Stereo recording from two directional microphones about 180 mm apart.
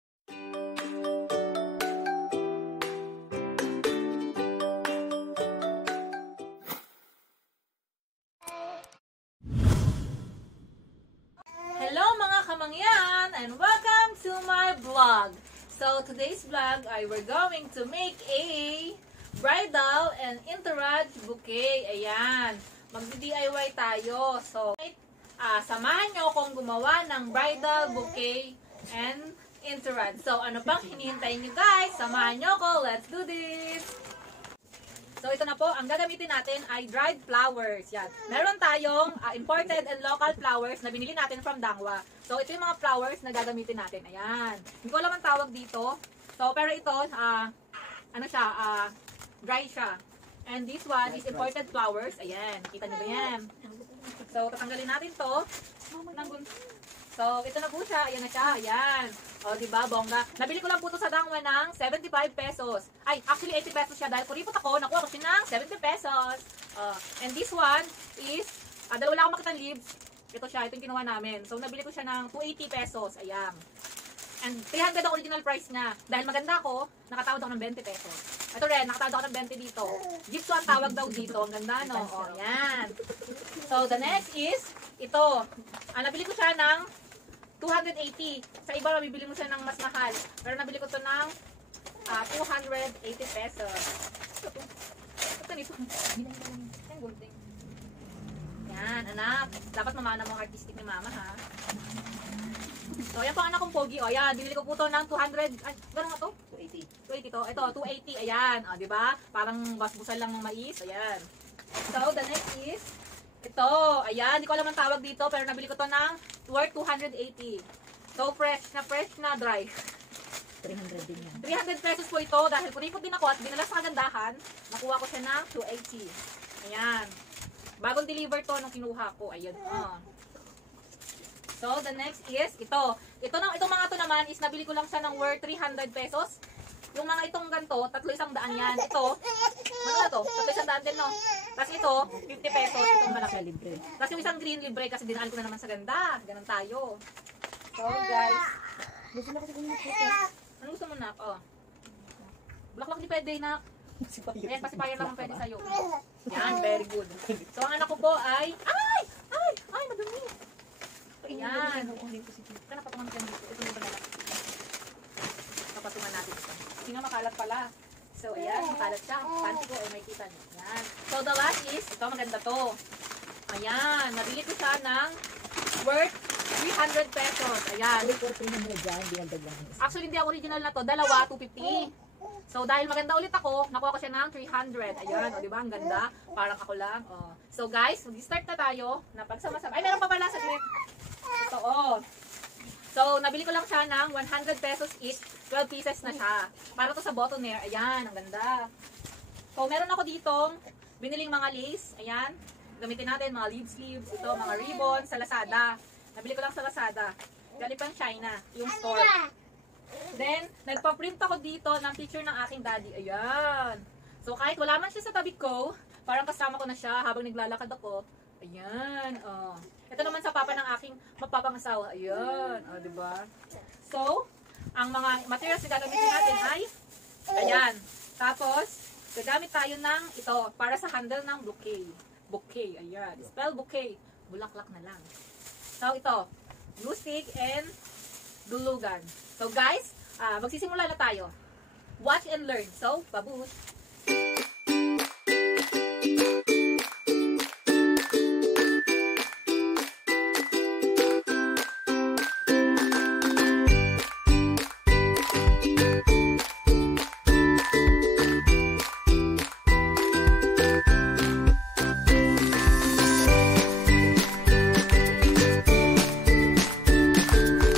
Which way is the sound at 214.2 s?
5° left (ahead or behind).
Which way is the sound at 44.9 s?
10° left (ahead or behind).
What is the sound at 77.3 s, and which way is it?
Speech, 10° left (ahead or behind).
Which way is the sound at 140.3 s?
15° left (ahead or behind).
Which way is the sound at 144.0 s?
15° left (ahead or behind).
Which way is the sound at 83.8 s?
Centre (ahead or behind).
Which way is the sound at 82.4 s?
15° left (ahead or behind).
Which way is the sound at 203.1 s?
15° left (ahead or behind).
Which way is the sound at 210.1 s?
Centre (ahead or behind).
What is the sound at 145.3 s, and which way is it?
Speech, 15° left (ahead or behind).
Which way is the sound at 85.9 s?
10° left (ahead or behind).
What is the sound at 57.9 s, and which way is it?
A woman's voice, 15° left (ahead or behind).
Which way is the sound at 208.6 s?
35° right (ahead or behind).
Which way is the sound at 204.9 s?
15° left (ahead or behind).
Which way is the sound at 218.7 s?
15° left (ahead or behind).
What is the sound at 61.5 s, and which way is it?
A woman's voice, centre (ahead or behind).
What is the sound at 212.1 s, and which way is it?
Speech, 15° left (ahead or behind).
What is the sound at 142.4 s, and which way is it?
A child's voice, 40° right (ahead or behind).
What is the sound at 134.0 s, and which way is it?
Speech, 15° left (ahead or behind).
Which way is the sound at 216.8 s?
15° left (ahead or behind).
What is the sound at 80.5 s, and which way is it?
Speech, 15° left (ahead or behind).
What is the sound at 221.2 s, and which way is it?
Speech, 10° left (ahead or behind).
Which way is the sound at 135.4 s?
15° left (ahead or behind).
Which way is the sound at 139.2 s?
35° right (ahead or behind).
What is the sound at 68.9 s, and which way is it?
Speech, 10° left (ahead or behind).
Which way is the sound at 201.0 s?
10° left (ahead or behind).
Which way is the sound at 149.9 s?
35° right (ahead or behind).